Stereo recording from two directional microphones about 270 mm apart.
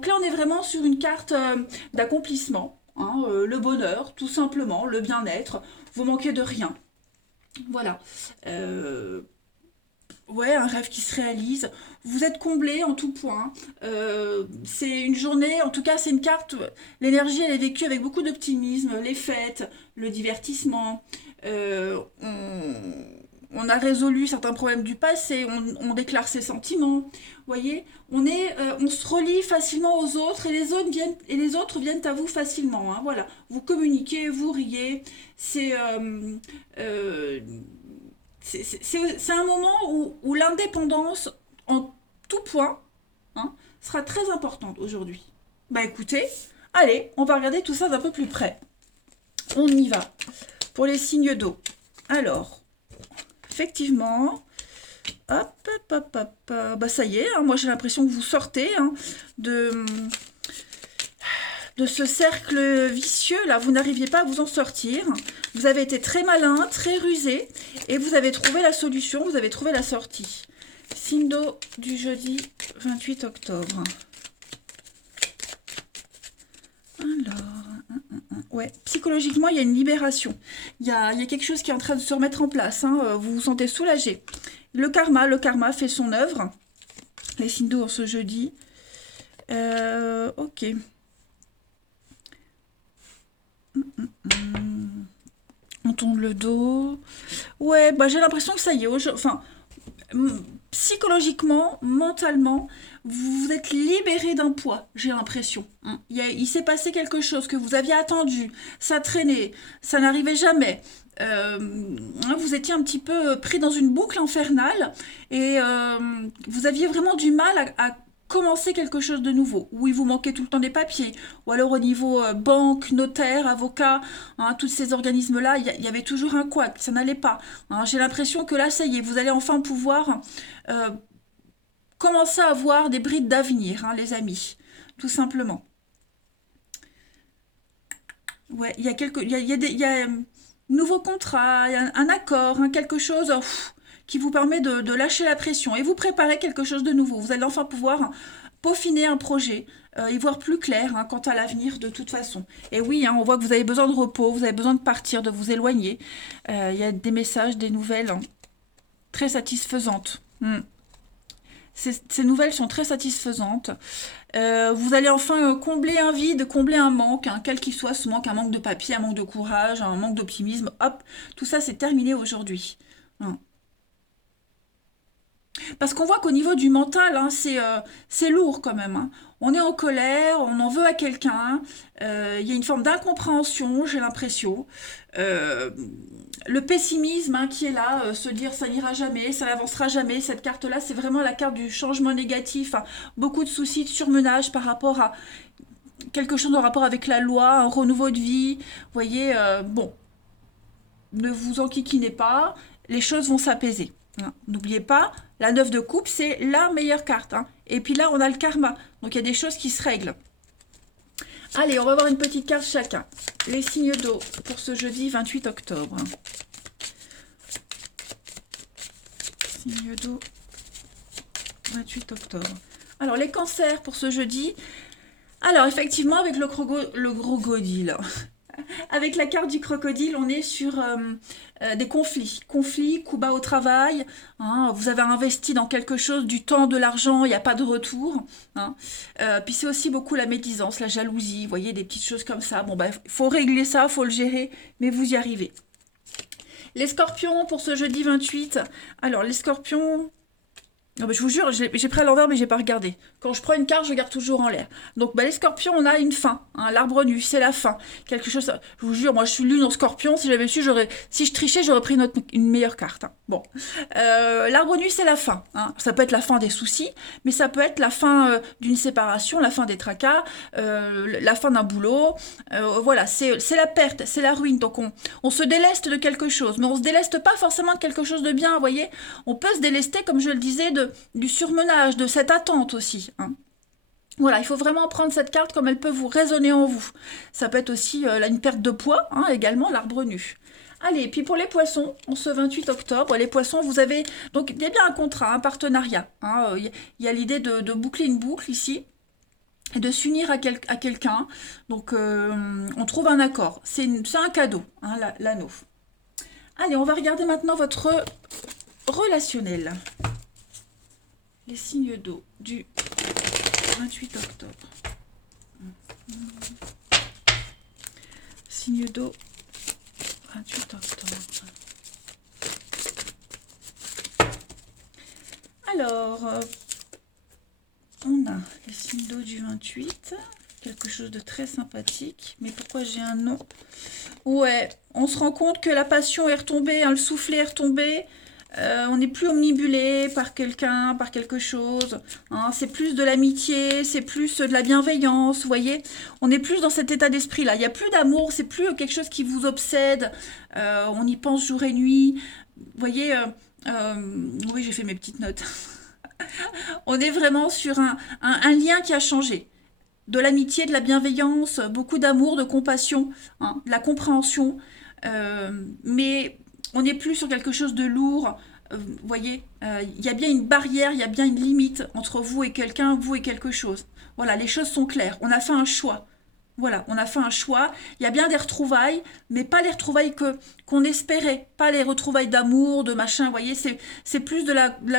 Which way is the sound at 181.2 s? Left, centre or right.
Left.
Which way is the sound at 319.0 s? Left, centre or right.
Left.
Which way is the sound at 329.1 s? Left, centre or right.
Left.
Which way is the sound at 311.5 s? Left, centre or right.
Left.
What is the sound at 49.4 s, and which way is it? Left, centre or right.
Typing, left.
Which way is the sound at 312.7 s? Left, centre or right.
Left.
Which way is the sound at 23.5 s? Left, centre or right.
Left.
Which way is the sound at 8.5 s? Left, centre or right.
Left.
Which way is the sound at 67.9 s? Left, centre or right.
Left.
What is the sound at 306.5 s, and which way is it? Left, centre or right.
Speech, left.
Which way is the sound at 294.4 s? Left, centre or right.
Left.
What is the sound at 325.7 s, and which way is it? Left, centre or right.
Speech, left.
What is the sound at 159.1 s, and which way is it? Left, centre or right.
Speech, left.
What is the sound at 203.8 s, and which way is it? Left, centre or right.
Speech, left.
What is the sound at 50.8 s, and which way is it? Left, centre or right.
Speech, left.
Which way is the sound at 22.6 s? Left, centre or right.
Left.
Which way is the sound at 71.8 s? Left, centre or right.
Left.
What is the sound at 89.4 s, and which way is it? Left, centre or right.
Speech, left.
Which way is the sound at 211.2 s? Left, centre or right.
Left.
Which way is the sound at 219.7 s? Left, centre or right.
Left.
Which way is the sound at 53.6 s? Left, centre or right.
Left.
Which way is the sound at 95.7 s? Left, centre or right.
Left.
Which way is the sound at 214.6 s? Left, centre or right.
Left.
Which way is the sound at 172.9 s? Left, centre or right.
Left.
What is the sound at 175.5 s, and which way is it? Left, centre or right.
Speech, left.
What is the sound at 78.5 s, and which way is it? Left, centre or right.
Speech, left.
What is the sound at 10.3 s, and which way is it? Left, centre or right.
Speech, left.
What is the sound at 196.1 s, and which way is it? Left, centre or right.
Speech, left.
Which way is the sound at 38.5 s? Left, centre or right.
Left.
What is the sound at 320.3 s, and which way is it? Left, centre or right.
Speech, left.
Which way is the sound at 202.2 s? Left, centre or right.
Left.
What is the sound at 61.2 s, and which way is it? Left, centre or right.
Speech, left.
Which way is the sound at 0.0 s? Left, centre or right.
Left.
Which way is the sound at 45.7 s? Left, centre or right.
Left.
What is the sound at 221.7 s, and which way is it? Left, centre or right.
Speech, left.